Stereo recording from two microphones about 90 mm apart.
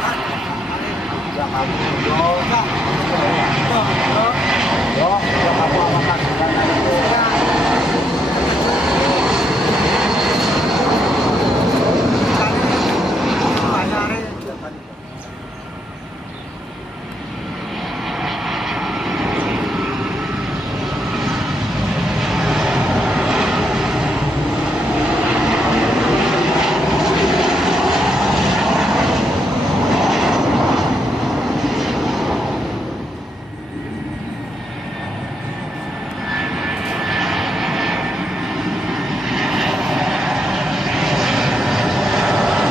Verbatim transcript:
Ya kamu yo. Yo. Yo, yo kamu makan dengan itu.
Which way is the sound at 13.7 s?
20° left (ahead or behind).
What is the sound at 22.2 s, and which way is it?
Vehicle, 5° right (ahead or behind).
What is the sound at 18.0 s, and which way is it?
Vehicle, 5° right (ahead or behind).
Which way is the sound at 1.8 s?
5° right (ahead or behind).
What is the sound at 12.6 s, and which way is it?
Vehicle, 5° right (ahead or behind).